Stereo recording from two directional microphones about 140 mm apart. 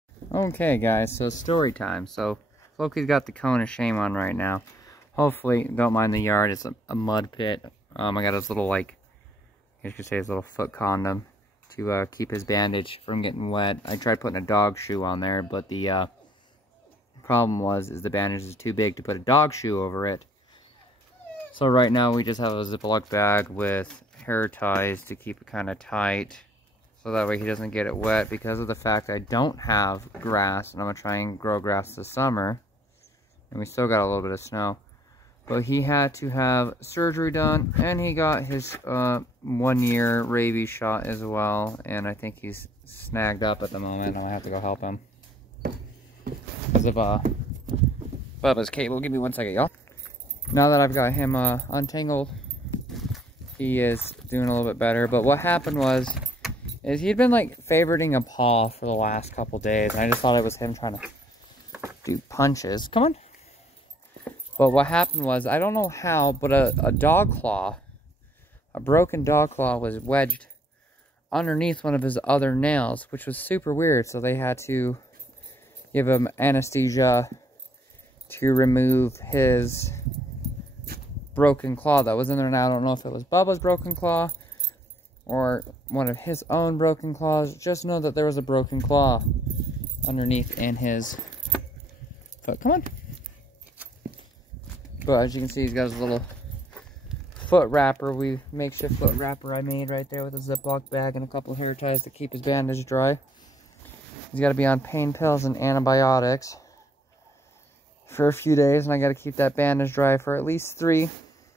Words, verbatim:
Okay guys, so story time. So Floki's got the cone of shame on right now. Hopefully, don't mind the yard, it's a, a mud pit. Um, I got his little, like, you could say his little foot condom to uh, keep his bandage from getting wet. I tried putting a dog shoe on there, but the uh, problem was is the bandage is too big to put a dog shoe over it. So right now we just have a Ziploc bag with hair ties to keep it kind of tight, so that way he doesn't get it wet. Because of the fact I don't have grass, and I'm going to try and grow grass this summer, and we still got a little bit of snow. But he had to have surgery done, and he got his uh, one-year rabies shot as well, and I think he's snagged up at the moment. I'm going to have to go help him. Because of uh, Bubba's cable. Give me one second, y'all. Now that I've got him uh, untangled, he is doing a little bit better. But what happened was, is he'd been like favoriting a paw for the last couple days, and I just thought it was him trying to do punches. Come on. But what happened was, I don't know how, but a, a dog claw, a broken dog claw was wedged underneath one of his other nails, which was super weird. So they had to give him anesthesia to remove his broken claw that was in there. Now I don't know if it was Bubba's broken claw or one of his own broken claws. Just know that there was a broken claw underneath in his foot. Come on. But as you can see, he's got his little foot wrapper. We makeshift foot wrapper I made right there with a Ziploc bag and a couple hair ties to keep his bandage dry. He's got to be on pain pills and antibiotics for a few days, and I got to keep that bandage dry for at least three.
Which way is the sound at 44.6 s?
65° left (ahead or behind).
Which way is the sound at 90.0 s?
50° left (ahead or behind).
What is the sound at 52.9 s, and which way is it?
Clip-clop, centre (ahead or behind).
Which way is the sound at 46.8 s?
55° left (ahead or behind).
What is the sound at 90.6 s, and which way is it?
Speech, 70° left (ahead or behind).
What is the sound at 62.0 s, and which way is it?
Speech, 20° left (ahead or behind).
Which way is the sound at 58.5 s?
45° left (ahead or behind).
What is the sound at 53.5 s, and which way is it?
Speech, 15° left (ahead or behind).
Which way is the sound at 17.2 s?
20° left (ahead or behind).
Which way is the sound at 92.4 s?
70° left (ahead or behind).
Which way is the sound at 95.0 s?
25° left (ahead or behind).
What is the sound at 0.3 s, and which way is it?
Speech, 20° left (ahead or behind).